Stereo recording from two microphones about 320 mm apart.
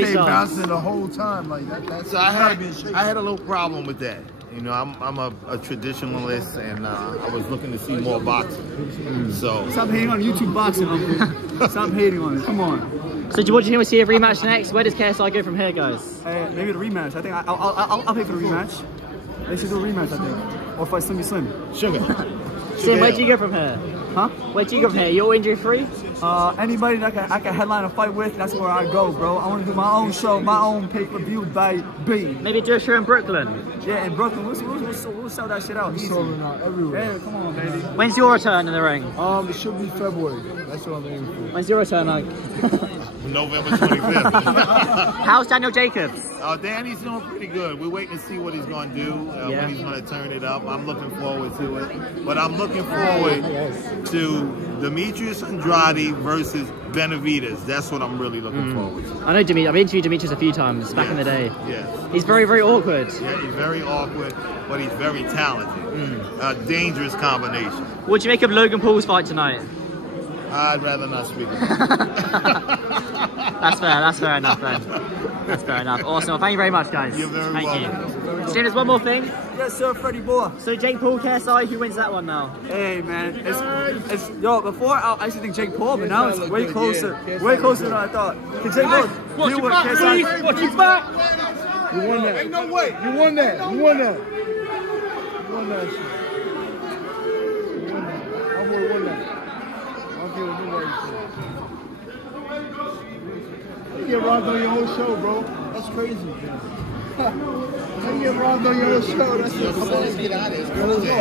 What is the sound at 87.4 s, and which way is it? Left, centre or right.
A man's voice, centre.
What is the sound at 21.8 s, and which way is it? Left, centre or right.
Speech, right.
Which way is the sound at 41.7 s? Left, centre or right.
Right.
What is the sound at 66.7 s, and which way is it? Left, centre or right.
A man's voice, centre.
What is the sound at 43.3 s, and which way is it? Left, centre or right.
A man's voice, centre.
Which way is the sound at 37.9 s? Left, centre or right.
Centre.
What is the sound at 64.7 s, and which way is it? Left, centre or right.
Speech, centre.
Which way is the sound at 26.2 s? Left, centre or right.
Centre.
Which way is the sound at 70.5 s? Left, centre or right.
Centre.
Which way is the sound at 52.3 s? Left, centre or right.
Centre.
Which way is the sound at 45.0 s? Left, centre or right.
Centre.